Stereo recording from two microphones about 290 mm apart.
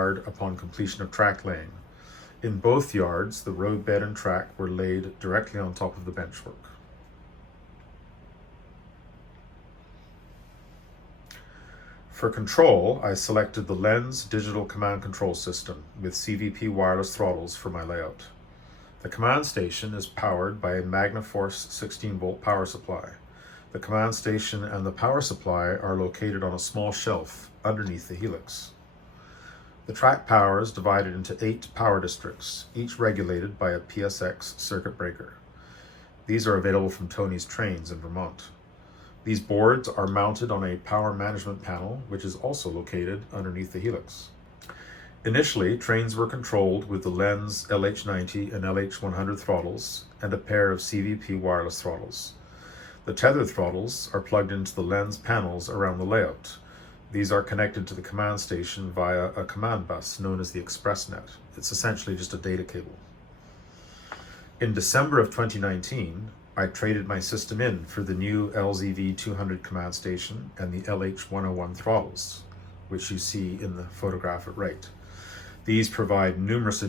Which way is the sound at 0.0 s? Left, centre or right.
Centre.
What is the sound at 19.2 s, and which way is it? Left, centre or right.
Speech, centre.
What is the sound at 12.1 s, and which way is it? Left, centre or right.
Speech, centre.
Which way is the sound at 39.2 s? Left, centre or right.
Centre.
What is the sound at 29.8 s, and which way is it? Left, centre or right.
Speech, centre.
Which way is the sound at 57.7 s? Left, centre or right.
Centre.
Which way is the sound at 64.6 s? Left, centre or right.
Centre.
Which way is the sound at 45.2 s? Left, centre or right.
Centre.